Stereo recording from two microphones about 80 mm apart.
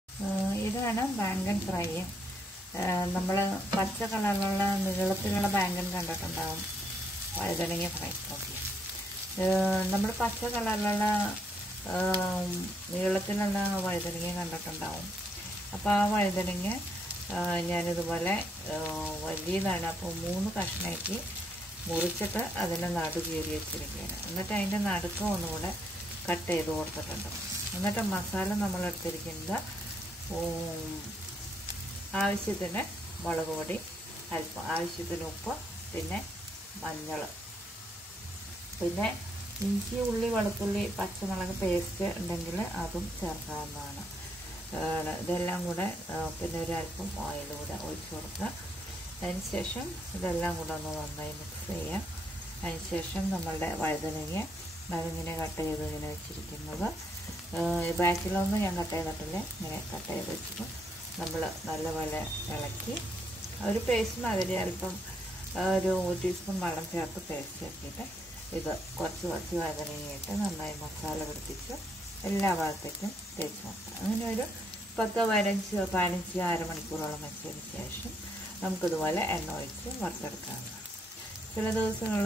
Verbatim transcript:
ഇതാണ് ബാങ്കൻ ഫ്രൈ. നമ്മൾ പച്ച കളറിലുള്ള നീളത്തിലുള്ള ബാങ്കൻ കണ്ടിട്ടുണ്ടാവും, വഴുതനങ്ങ ഫ്രൈ. ഓക്കെ, നമ്മൾ പച്ച കളറിലുള്ള നീളത്തിലുള്ള വഴുതനങ്ങ കണ്ടിട്ടുണ്ടാവും. അപ്പോൾ ആ വഴുതനങ്ങ ഞാനിതുപോലെ വലിയതാണ്, അപ്പോൾ മൂന്ന് കഷ്ണമാക്കി മുറിച്ചിട്ട് അതിനെ നടു കീറി വെച്ചിരിക്കുകയാണ്. എന്നിട്ട് അതിൻ്റെ നടുക്കം ഒന്നുകൂടെ കട്ട് ചെയ്ത് കൊടുത്തിട്ടുണ്ട്. എന്നിട്ട് മസാല നമ്മൾ എടുത്തിരിക്കുന്നത് ആവശ്യത്തിന് മുളക് പൊടി, അല്പം ആവശ്യത്തിന് ഉപ്പ്, പിന്നെ മഞ്ഞൾ, പിന്നെ ഇഞ്ചി, ഉള്ളി, വെളുത്തുള്ളി, പച്ചമുളക് പേസ്റ്റ് ഉണ്ടെങ്കിൽ അതും ചേർക്കാവുന്നതാണ്. ഇതെല്ലാം കൂടെ പിന്നെ ഒരു അല്പം ഓയിൽ കൂടെ ഒഴിച്ച് കൊടുക്കുക. അതിന് ശേഷം ഇതെല്ലാം കൂടെ ഒന്ന് നന്നായി മിക്സ് ചെയ്യാം. അതിന് ശേഷം നമ്മളുടെ വഴുതനങ്ങ അതിങ്ങനെ കട്ട് ചെയ്ത് ഇങ്ങനെ വെച്ചിരിക്കുന്നത്, ബാക്കിലൊന്നും ഞാൻ കട്ട് ചെയ്തിട്ടില്ല, ഇങ്ങനെ കട്ട് ചെയ്ത് വെച്ചിട്ട് നമ്മൾ നല്ലപോലെ ഇളക്കി ഒരു പേസ്റ്റ് മാതിരി അല്പം ഒരു ടീസ്പൂൺ വെള്ളം ചേർത്ത് പേസ്റ്റ് ആക്കിയിട്ട് ഇത് കുറച്ച് കുറച്ച് വഴുതനങ്ങയിട്ട് നന്നായി മസാല പിടിപ്പിച്ച് എല്ലാ ഭാഗത്തേക്കും തേച്ച് നോക്കാം. അങ്ങനെ ഒരു പത്തോ പതിനഞ്ച് പതിനഞ്ച് അരമണിക്കൂറോളം വെച്ചതിന് ശേഷം നമുക്കിതുപോലെ എണ്ണ ഒഴിച്ച് വറുത്തെടുക്കാവുന്നതാണ്. ചില ദിവസങ്ങളിൽ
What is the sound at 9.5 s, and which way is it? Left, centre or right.
Frying, centre.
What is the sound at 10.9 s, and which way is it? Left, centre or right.
Frying, left.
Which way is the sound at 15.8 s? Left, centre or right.
Centre.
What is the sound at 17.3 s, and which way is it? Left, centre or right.
Frying, centre.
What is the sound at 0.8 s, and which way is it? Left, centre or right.
Speech, left.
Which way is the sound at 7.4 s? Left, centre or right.
Left.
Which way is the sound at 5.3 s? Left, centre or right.
Left.